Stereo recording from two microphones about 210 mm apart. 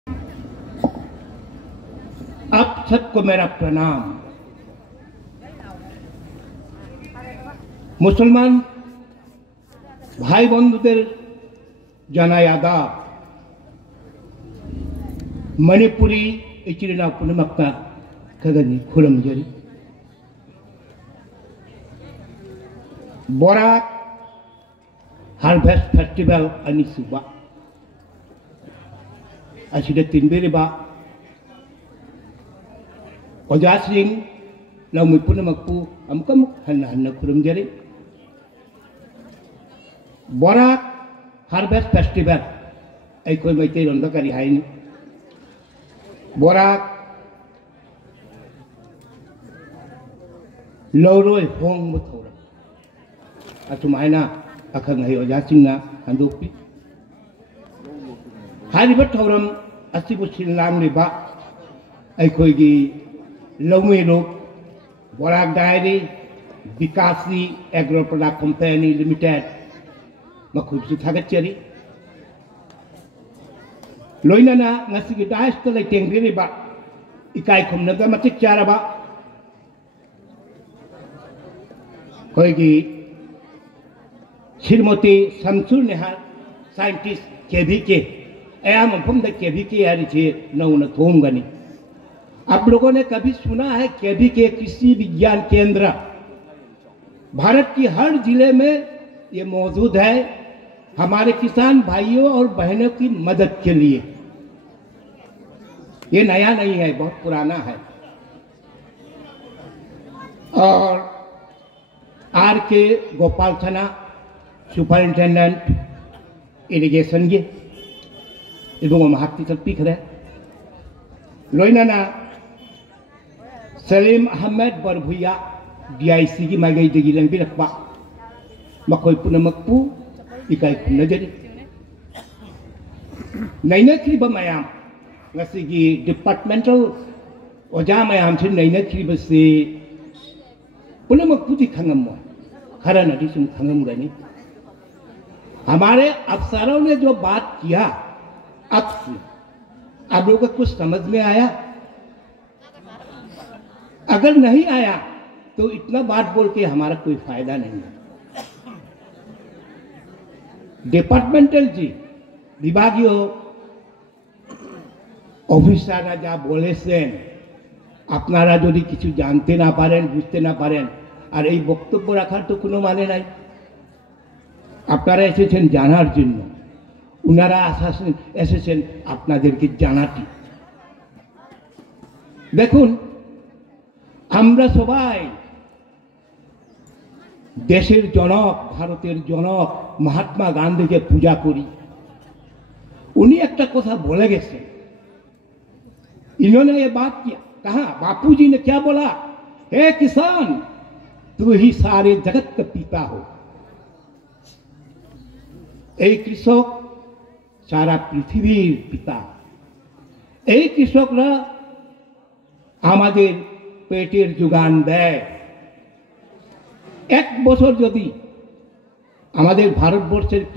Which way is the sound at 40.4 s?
45° right (ahead or behind).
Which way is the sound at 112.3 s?
45° right (ahead or behind).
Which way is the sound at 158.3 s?
30° left (ahead or behind).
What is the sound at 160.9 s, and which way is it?
A man's voice, 45° right (ahead or behind).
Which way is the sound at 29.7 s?
45° right (ahead or behind).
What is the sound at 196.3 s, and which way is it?
A man's voice, 45° right (ahead or behind).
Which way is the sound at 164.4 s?
20° right (ahead or behind).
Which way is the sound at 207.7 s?
45° right (ahead or behind).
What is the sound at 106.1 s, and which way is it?
A man's voice, 45° right (ahead or behind).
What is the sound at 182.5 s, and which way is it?
A man's voice, 45° right (ahead or behind).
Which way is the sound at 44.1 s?
45° right (ahead or behind).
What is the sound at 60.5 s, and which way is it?
A man's voice, 45° right (ahead or behind).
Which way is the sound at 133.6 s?
45° right (ahead or behind).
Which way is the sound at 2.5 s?
45° right (ahead or behind).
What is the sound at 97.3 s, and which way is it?
A man's voice, 45° right (ahead or behind).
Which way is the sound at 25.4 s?
45° right (ahead or behind).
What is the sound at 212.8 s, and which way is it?
A man's voice, 45° right (ahead or behind).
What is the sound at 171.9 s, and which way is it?
A man's voice, 45° right (ahead or behind).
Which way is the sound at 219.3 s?
45° right (ahead or behind).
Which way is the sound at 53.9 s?
45° right (ahead or behind).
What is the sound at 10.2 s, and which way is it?
A man's voice, 45° right (ahead or behind).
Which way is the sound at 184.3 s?
45° right (ahead or behind).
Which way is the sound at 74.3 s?
45° right (ahead or behind).